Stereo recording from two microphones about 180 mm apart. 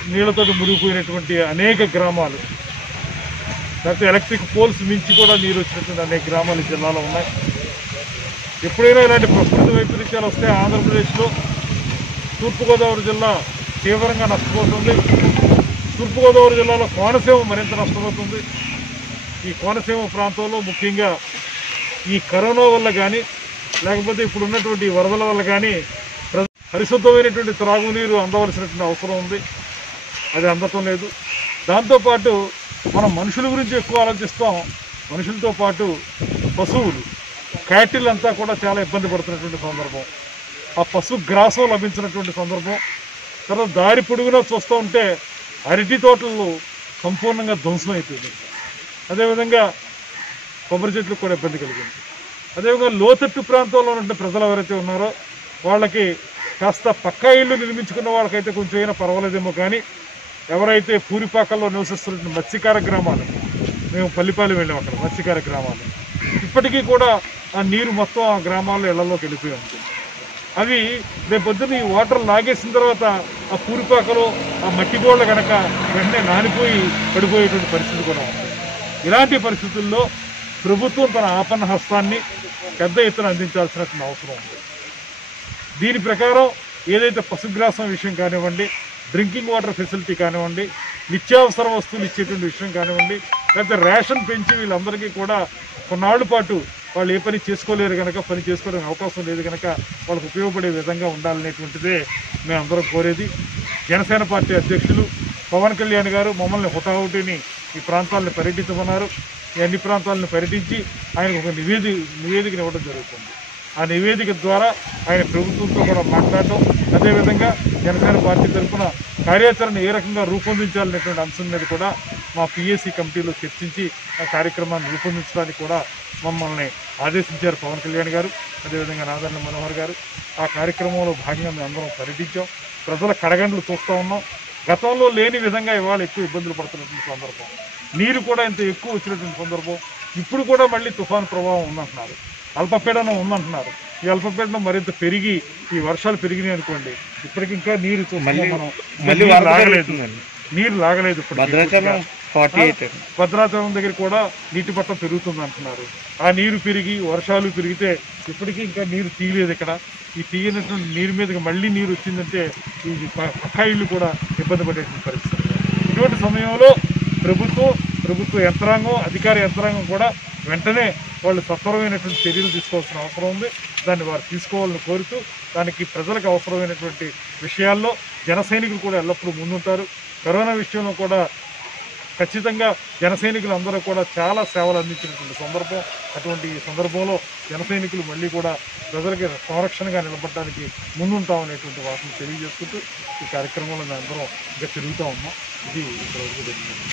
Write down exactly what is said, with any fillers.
నీళ్లతో మునిగిపోయినటువంటి అనేక గ్రామాలు, లేకపోతే ఎలక్ట్రిక్ పోల్స్ మించి కూడా నీరు వచ్చినటువంటి అనేక గ్రామాలు జిల్లాలో ఉన్నాయి. ఎప్పుడైనా ఇలాంటి ప్రకృతి వైపరీత్యాలు వస్తే ఆంధ్రప్రదేశ్లో తూర్పుగోదావరి జిల్లా తీవ్రంగా నష్టపోతుంది. తూర్పుగోదావరి జిల్లాలో కోనసీమ మరింత నష్టపోతుంది. ఈ కోనసీమ ప్రాంతంలో ముఖ్యంగా ఈ కరోనా వల్ల కానీ లేకపోతే ఇప్పుడు ఉన్నటువంటి వరదల వల్ల కానీ పరిశుద్ధమైనటువంటి త్రాగునీరు అందవలసినటువంటి అవసరం ఉంది, అది అందటం లేదు. దాంతోపాటు మనం మనుషుల గురించి ఎక్కువ ఆలోచిస్తాం, మనుషులతో పాటు పశువులు క్యాటిల్ అంతా కూడా చాలా ఇబ్బంది పడుతున్నటువంటి సందర్భం, ఆ పశు గ్రాసం లభించినటువంటి సందర్భం. తర్వాత దారి పొడుగునా చూస్తూ ఉంటే అరటి తోటలు సంపూర్ణంగా ధ్వంసం అయిపోయింది. అదేవిధంగా కొబ్బరి చెట్లకు కూడా ఇబ్బంది కలిగింది. అదేవిధంగా లోతట్టు ప్రాంతంలో ఉన్న ప్రజలు ఎవరైతే ఉన్నారో వాళ్ళకి కాస్త పక్కా ఇళ్ళు నిర్మించుకున్న వాళ్ళకైతే కొంచెం అయినా పర్వాలేదేమో, కానీ ఎవరైతే పూరిపాకల్లో నివసిస్తున్న మత్స్యకార గ్రామాలు, మేము పల్లిపాలెం వెళ్ళాం, అక్కడ మత్స్యకార గ్రామాలు ఇప్పటికీ కూడా ఆ నీరు మొత్తం ఆ గ్రామాల్లో ఇళ్లలోకి వెళ్ళిపోయి ఉంటుంది. అవి రేపు పొద్దున్న ఈ వాటర్ లాగేసిన తర్వాత ఆ పూరిపాకలో ఆ మట్టి గోళ్ళ కనుక వెంటనే నానిపోయి పడిపోయేటువంటి పరిస్థితి కూడా ఉంది. ఇలాంటి పరిస్థితుల్లో ప్రభుత్వం తన ఆపన్న హస్తాన్ని పెద్ద ఎత్తున అందించాల్సినటువంటి అవసరం ఉంది. దీని ప్రకారం ఏదైతే పశుగ్రాసం విషయం కానివ్వండి, డ్రింకింగ్ వాటర్ ఫెసిలిటీ కానివ్వండి, నిత్యావసర వస్తువులు ఇచ్చేటువంటి విషయం కానివ్వండి, లేకపోతే రేషన్ పెంచి వీళ్ళందరికీ కూడా కొన్నాళ్ళ పాటు వాళ్ళు ఏ పని చేసుకోలేరు కనుక, పని చేసుకోవడానికి అవకాశం లేదు కనుక వాళ్ళకు ఉపయోగపడే విధంగా ఉండాలనేటువంటిదే మేమందరం కోరేది. జనసేన పార్టీ అధ్యక్షులు పవన్ కళ్యాణ్ గారు మమ్మల్ని హుటాహుటిని ఈ ప్రాంతాలను పర్యటించమన్నారు. ఈ అన్ని ప్రాంతాలను పర్యటించి ఆయనకు ఒక నివేది నివేదికను ఇవ్వడం జరుగుతుంది. ఆ నివేదిక ద్వారా ఆయన ప్రభుత్వంతో కూడా మాట్లాడటం, అదేవిధంగా జనసేన పార్టీ తరఫున కార్యాచరణ ఏ రకంగా రూపొందించాలనేటువంటి అంశం మీద కూడా మా పిఎస్సి కమిటీలో చర్చించి ఆ కార్యక్రమాన్ని రూపొందించడానికి కూడా మమ్మల్ని ఆదేశించారు పవన్ కళ్యాణ్ గారు, అదేవిధంగా నాదెండ్ల మనోహర్ గారు. ఆ కార్యక్రమంలో భాగంగా మేము అందరం పర్యటించాం. ప్రజల కడగండ్లు చూస్తూ ఉన్నాం. గతంలో లేని విధంగా ఇవాళ ఎక్కువ ఇబ్బందులు పడుతున్నటువంటి సందర్భం, నీరు కూడా ఇంత ఎక్కువ వచ్చినటువంటి సందర్భం. ఇప్పుడు కూడా మళ్ళీ తుఫాను ప్రభావం ఉందంటున్నారు, అల్పపీడనం ఉందంటున్నారు. ఈ అల్పపీడనం మరింత పెరిగి ఈ వర్షాలు పెరిగినాయి అనుకోండి, ఇప్పటికి ఇంకా నీరు మనం లాగలేదు నీరు లాగలేదు ఇప్పుడు భద్రాచలం దగ్గర కూడా నీటి మట్టం పెరుగుతుంది అంటున్నారు. ఆ నీరు పెరిగి వర్షాలు పెరిగితే ఇప్పటికీ ఇంకా నీరు తీయలేదు. ఇక్కడ ఈ తీయనటువంటి నీరు మీదకి మళ్ళీ నీరు వచ్చిందంటే ఈ పక్కా ఇళ్ళు కూడా ఇబ్బంది పడేటువంటి పరిస్థితి. ఇటువంటి సమయంలో ప్రభుత్వం ప్రభుత్వ యంత్రాంగం అధికార యంత్రాంగం కూడా వెంటనే వాళ్ళు సత్వరమైనటువంటి చర్యలు తీసుకోవాల్సిన అవసరం ఉంది. దాన్ని వారు తీసుకోవాలని కోరుతూ, దానికి ప్రజలకు అవసరమైనటువంటి విషయాల్లో జన సైనికులు కూడా ఎల్లప్పుడూ ముందుంటారు. కరోనా విషయంలో కూడా ఖచ్చితంగా జన సైనికులు అందరూ కూడా చాలా సేవలు అందించినటువంటి సందర్భం. అటువంటి సందర్భంలో జన సైనికులు మళ్ళీ కూడా ప్రజలకి సంరక్షణగా నిలబడడానికి ముందుంటామనేటువంటి వాటిని తెలియజేసుకుంటూ ఈ కార్యక్రమంలో మేము అందరం ఇంకా తిరుగుతూ ఉన్నాం. ఇది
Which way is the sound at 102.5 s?
Centre (ahead or behind).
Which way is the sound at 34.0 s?
Centre (ahead or behind).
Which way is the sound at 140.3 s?
Centre (ahead or behind).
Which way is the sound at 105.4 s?
5° right (ahead or behind).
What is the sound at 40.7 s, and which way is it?
Speech, centre (ahead or behind).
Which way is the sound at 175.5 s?
Centre (ahead or behind).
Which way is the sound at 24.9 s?
Centre (ahead or behind).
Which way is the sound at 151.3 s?
50° right (ahead or behind).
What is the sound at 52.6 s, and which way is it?
Speech, centre (ahead or behind).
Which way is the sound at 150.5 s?
Centre (ahead or behind).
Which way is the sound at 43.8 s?
Centre (ahead or behind).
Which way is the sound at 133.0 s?
Centre (ahead or behind).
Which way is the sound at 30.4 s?
5° right (ahead or behind).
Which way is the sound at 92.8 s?
50° right (ahead or behind).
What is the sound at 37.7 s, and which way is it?
Speech, centre (ahead or behind).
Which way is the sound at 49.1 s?
Centre (ahead or behind).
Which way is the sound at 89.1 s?
Centre (ahead or behind).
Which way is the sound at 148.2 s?
60° right (ahead or behind).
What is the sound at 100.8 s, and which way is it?
Speech, 5° right (ahead or behind).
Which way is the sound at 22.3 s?
Centre (ahead or behind).